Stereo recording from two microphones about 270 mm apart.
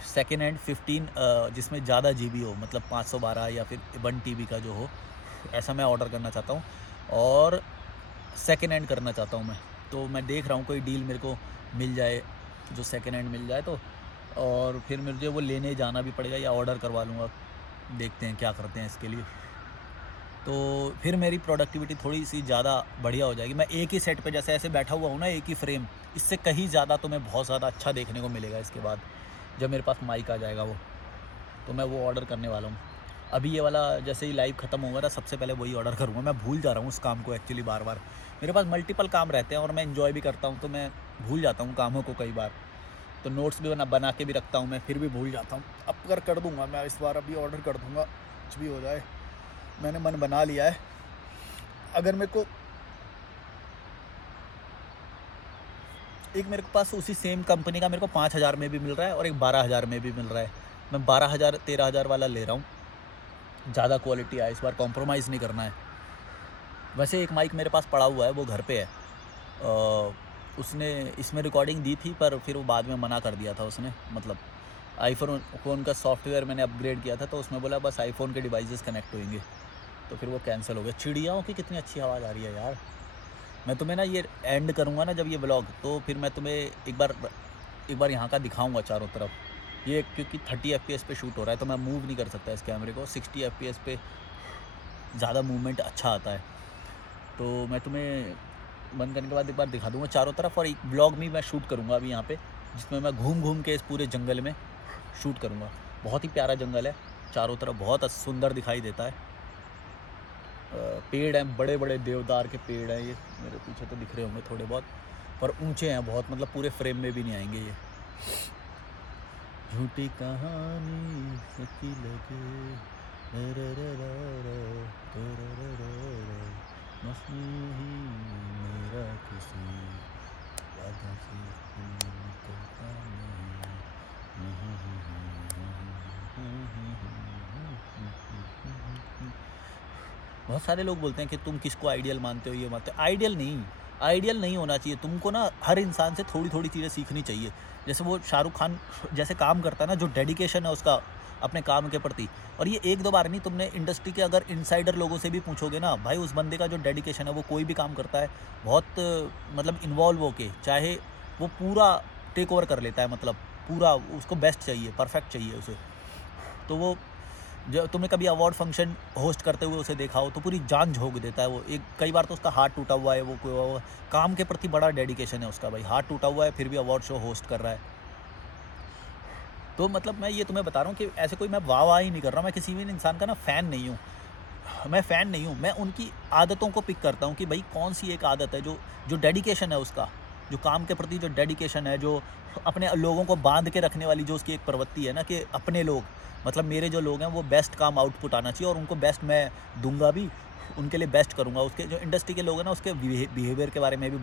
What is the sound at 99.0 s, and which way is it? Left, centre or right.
Speech, left.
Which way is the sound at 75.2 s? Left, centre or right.
Left.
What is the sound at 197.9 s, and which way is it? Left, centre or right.
Speech, left.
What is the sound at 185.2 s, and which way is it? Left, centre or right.
Speech, centre.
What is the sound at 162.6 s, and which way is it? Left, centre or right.
Speech, centre.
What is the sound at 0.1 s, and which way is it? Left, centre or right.
Speech, centre.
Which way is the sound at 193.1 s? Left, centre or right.
Centre.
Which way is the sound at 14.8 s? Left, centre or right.
Centre.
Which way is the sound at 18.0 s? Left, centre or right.
Centre.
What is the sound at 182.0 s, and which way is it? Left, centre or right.
Speech, centre.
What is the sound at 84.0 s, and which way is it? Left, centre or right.
Speech, centre.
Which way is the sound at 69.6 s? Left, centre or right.
Left.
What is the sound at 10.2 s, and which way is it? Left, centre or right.
Speech, centre.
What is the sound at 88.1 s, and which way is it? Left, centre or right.
Speech, left.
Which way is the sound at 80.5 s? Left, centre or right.
Centre.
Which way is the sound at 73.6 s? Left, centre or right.
Centre.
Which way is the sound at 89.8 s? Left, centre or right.
Centre.